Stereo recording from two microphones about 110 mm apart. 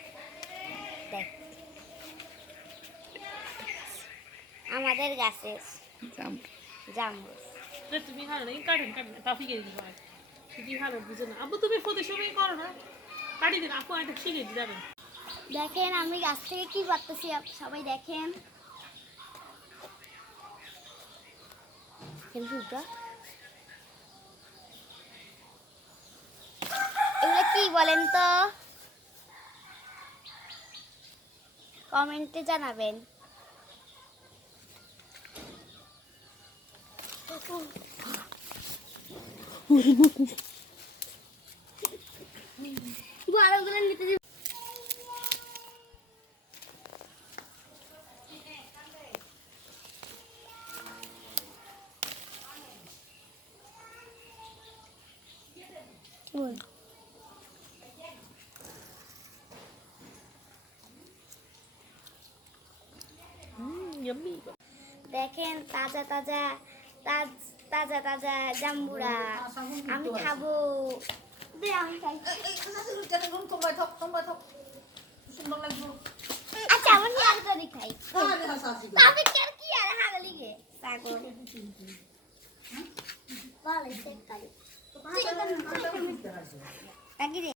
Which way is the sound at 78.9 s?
40° right (ahead or behind).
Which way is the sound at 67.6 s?
20° right (ahead or behind).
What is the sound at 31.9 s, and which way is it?
A child's voice, 5° right (ahead or behind).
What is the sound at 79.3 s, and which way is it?
Hands, 35° right (ahead or behind).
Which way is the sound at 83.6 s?
45° left (ahead or behind).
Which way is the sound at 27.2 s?
5° right (ahead or behind).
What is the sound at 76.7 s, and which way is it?
Speech, 20° right (ahead or behind).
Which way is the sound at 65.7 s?
25° right (ahead or behind).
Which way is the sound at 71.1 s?
55° left (ahead or behind).